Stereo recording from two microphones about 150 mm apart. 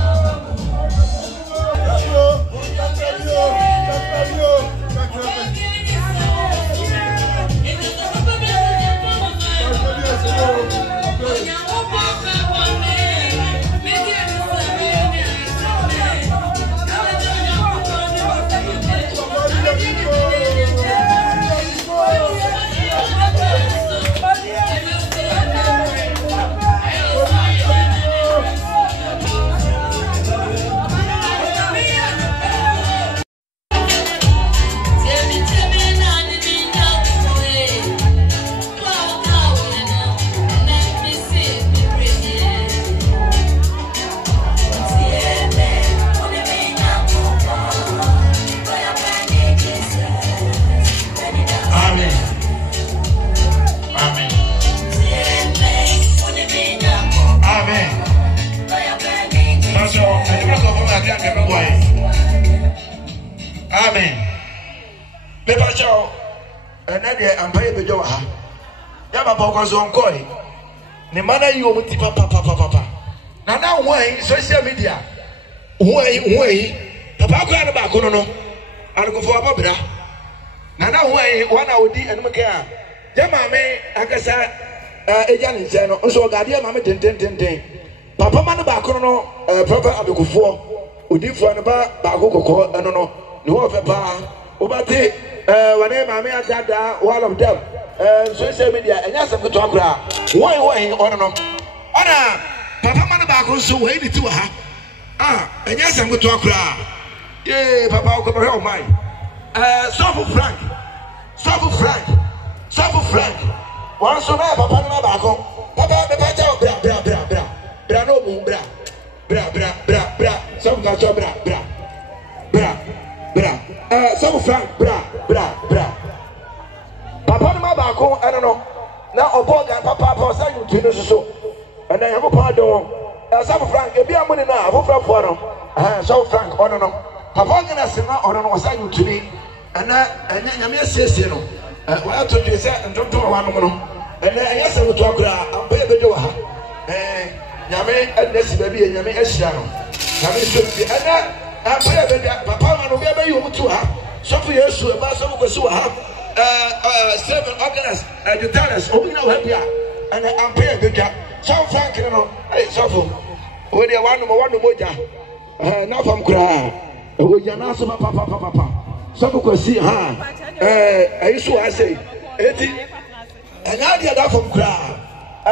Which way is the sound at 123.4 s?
90° right.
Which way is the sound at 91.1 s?
75° right (ahead or behind).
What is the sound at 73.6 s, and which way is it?
A man's voice, 25° right (ahead or behind).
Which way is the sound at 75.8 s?
65° right (ahead or behind).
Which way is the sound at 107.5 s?
35° right (ahead or behind).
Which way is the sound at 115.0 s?
55° right (ahead or behind).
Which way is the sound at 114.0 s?
5° left (ahead or behind).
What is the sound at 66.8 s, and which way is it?
A man's voice, 30° right (ahead or behind).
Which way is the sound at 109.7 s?
15° left (ahead or behind).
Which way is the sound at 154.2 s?
30° right (ahead or behind).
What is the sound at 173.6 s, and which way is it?
A man's voice, 90° right.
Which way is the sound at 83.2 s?
90° right.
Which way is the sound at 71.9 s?
65° right (ahead or behind).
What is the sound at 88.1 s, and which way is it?
Speech, 50° right (ahead or behind).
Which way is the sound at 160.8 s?
90° right.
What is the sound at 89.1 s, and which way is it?
Music, 50° right (ahead or behind).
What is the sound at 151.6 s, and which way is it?
Speech, 25° right (ahead or behind).